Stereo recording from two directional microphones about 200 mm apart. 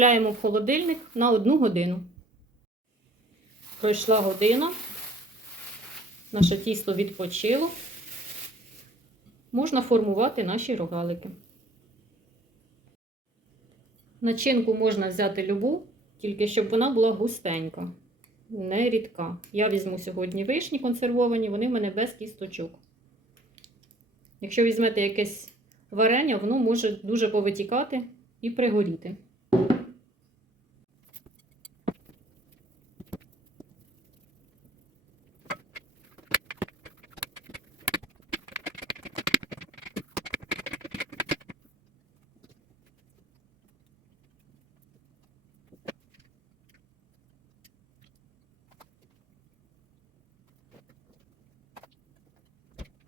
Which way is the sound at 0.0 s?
40° right (ahead or behind).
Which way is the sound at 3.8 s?
35° right (ahead or behind).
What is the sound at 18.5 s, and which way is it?
Speech, 35° right (ahead or behind).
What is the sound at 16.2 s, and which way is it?
Speech, 30° right (ahead or behind).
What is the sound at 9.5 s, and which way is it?
Speech, 35° right (ahead or behind).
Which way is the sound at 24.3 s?
40° right (ahead or behind).